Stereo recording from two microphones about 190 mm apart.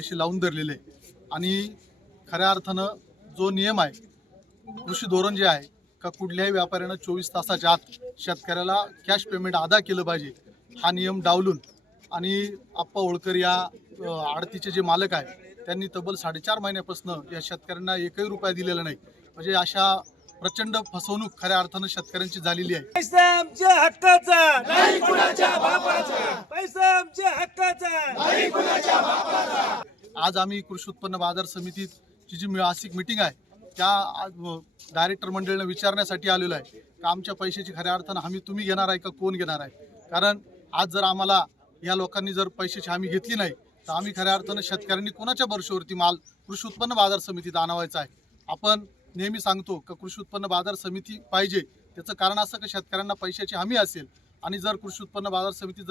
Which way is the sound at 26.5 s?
15° right (ahead or behind).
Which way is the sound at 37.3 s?
5° right (ahead or behind).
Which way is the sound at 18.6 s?
5° right (ahead or behind).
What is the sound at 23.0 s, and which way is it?
A man's voice, 35° right (ahead or behind).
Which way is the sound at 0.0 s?
5° right (ahead or behind).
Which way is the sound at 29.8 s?
5° right (ahead or behind).